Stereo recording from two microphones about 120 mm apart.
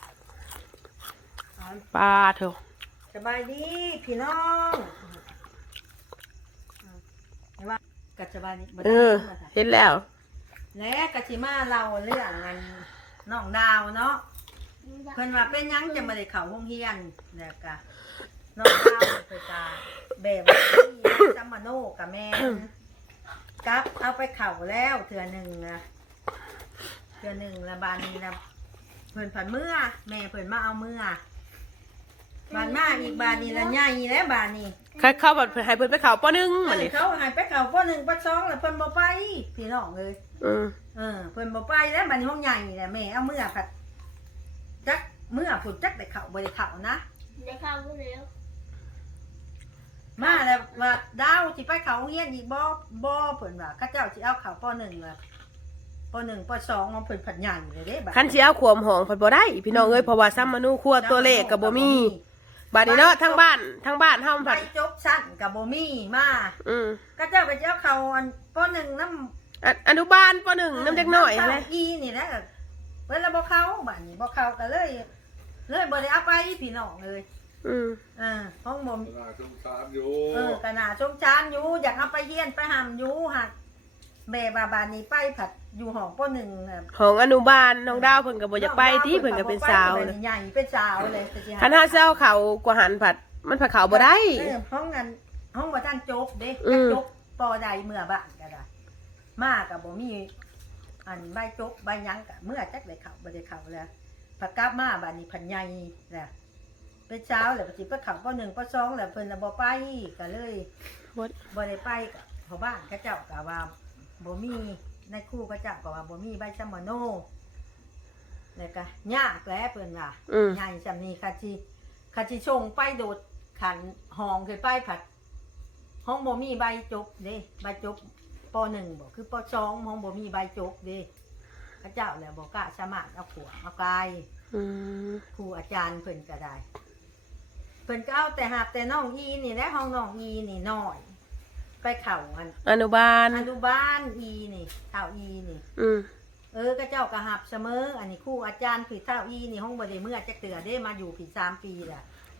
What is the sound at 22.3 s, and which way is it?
A woman's voice, 10° left (ahead or behind).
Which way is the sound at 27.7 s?
25° left (ahead or behind).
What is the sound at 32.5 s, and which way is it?
A woman's voice, 25° left (ahead or behind).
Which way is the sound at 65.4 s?
30° left (ahead or behind).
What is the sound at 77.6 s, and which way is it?
Speech, 15° left (ahead or behind).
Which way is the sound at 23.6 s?
20° left (ahead or behind).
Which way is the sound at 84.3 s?
25° left (ahead or behind).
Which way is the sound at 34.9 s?
Centre (ahead or behind).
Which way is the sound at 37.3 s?
35° left (ahead or behind).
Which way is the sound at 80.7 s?
25° left (ahead or behind).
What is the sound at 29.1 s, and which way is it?
A woman's voice, 20° left (ahead or behind).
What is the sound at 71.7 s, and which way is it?
A woman's voice, 30° left (ahead or behind).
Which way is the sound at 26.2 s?
10° left (ahead or behind).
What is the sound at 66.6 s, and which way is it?
A woman's voice, 10° left (ahead or behind).